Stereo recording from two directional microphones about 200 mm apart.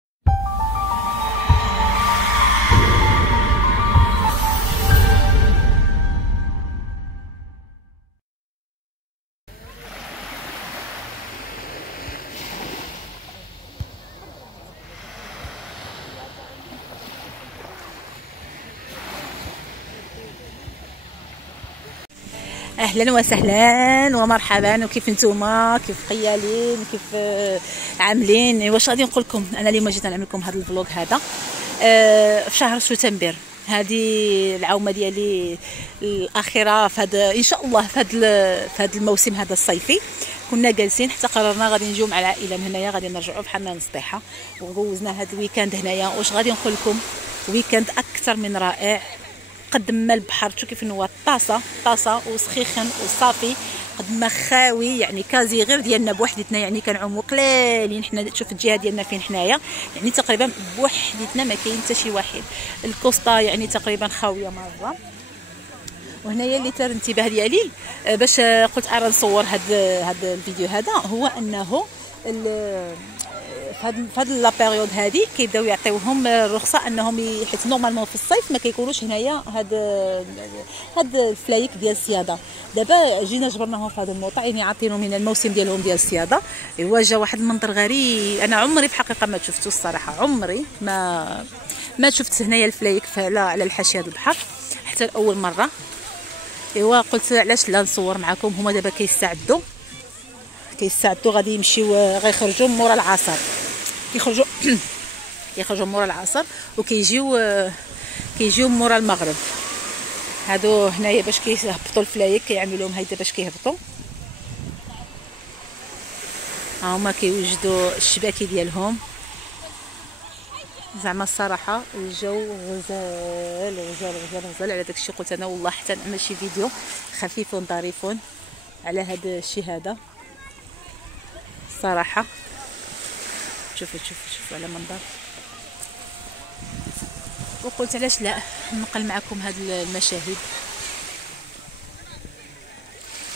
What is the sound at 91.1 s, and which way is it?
Speech, 25° left (ahead or behind).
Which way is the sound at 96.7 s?
15° left (ahead or behind).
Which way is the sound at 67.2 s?
5° left (ahead or behind).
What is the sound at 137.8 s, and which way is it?
Speech, 10° left (ahead or behind).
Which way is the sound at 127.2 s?
20° left (ahead or behind).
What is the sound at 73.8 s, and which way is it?
Speech, 20° left (ahead or behind).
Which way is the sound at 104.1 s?
30° left (ahead or behind).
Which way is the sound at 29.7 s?
15° left (ahead or behind).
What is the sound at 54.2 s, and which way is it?
Speech, 15° left (ahead or behind).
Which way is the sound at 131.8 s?
10° left (ahead or behind).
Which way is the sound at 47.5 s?
10° left (ahead or behind).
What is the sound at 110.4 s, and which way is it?
Speech, 5° left (ahead or behind).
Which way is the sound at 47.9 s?
5° left (ahead or behind).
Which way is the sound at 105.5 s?
5° left (ahead or behind).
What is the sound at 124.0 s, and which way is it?
Speech, 15° left (ahead or behind).